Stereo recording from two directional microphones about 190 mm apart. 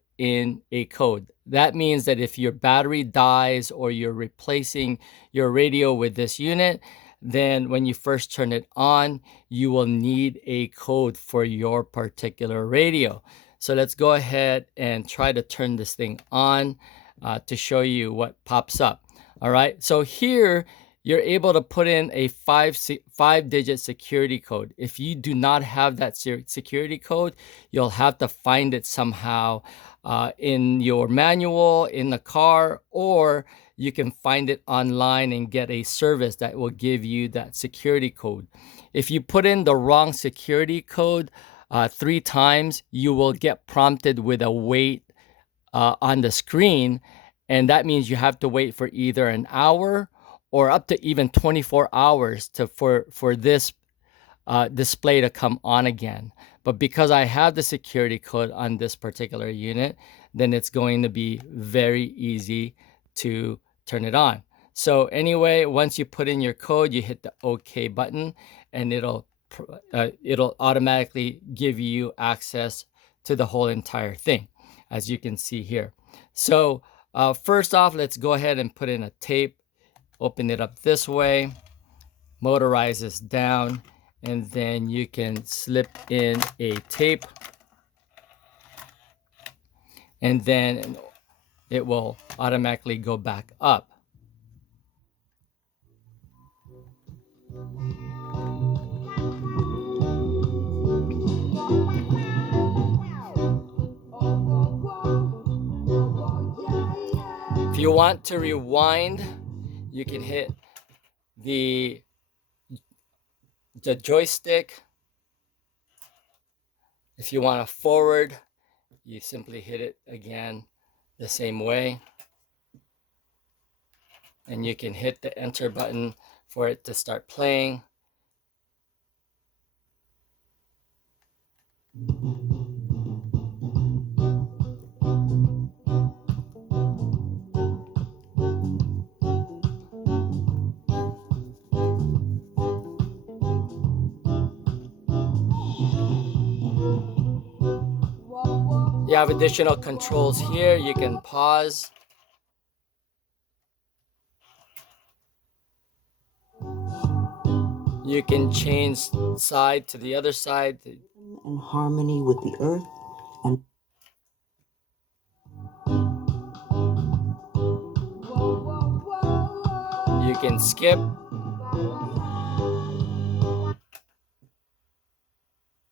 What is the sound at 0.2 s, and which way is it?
Speech, 35° left (ahead or behind).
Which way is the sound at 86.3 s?
5° left (ahead or behind).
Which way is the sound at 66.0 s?
35° left (ahead or behind).